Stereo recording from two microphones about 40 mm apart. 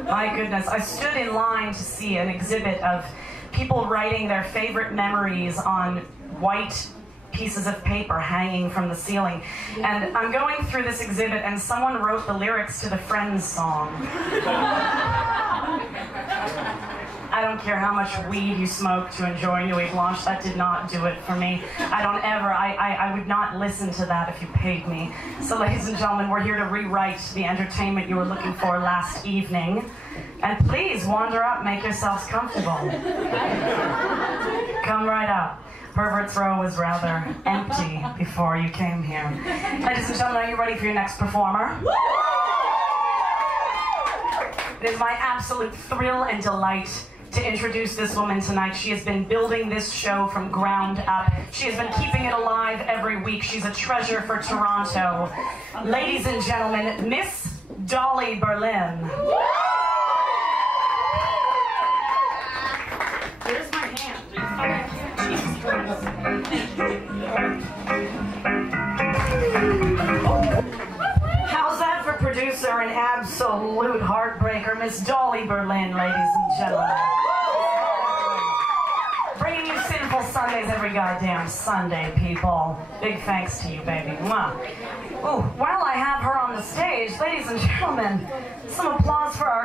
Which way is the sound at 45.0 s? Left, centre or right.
Centre.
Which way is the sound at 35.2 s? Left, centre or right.
Centre.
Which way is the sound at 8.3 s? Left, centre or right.
Centre.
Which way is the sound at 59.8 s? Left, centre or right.
Left.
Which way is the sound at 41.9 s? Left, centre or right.
Left.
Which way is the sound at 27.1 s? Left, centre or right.
Left.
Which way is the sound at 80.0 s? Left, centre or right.
Left.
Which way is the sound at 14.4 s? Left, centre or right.
Left.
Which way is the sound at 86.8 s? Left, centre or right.
Centre.